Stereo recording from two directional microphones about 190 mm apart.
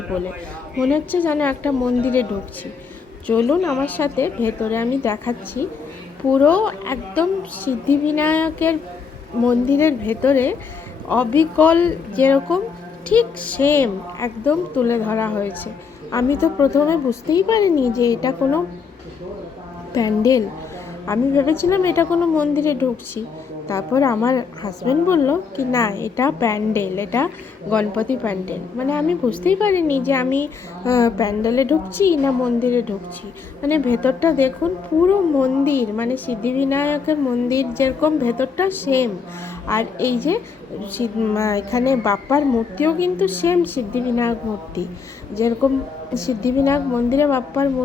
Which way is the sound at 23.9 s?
15° left (ahead or behind).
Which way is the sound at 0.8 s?
5° left (ahead or behind).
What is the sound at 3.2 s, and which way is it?
A woman's voice, 5° left (ahead or behind).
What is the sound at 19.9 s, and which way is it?
A woman's voice, 20° left (ahead or behind).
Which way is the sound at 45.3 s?
15° left (ahead or behind).